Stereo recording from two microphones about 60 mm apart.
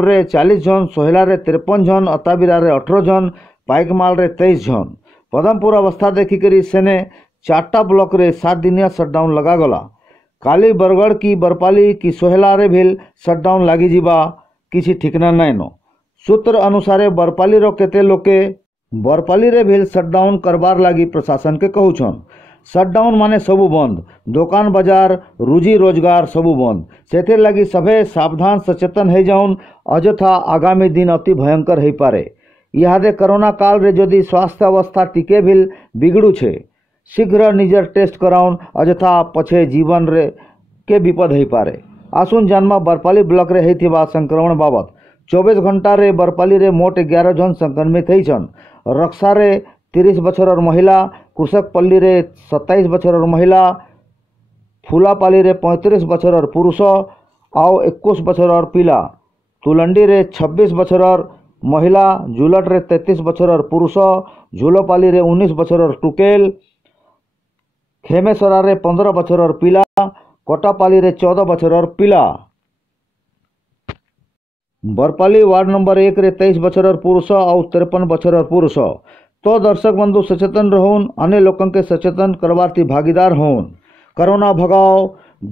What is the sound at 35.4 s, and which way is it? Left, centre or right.
Speech, right.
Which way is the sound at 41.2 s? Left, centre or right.
Centre.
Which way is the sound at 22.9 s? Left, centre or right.
Left.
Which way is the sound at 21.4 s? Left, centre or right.
Left.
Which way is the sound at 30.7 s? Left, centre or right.
Right.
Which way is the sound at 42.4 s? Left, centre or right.
Right.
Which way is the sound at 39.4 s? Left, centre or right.
Right.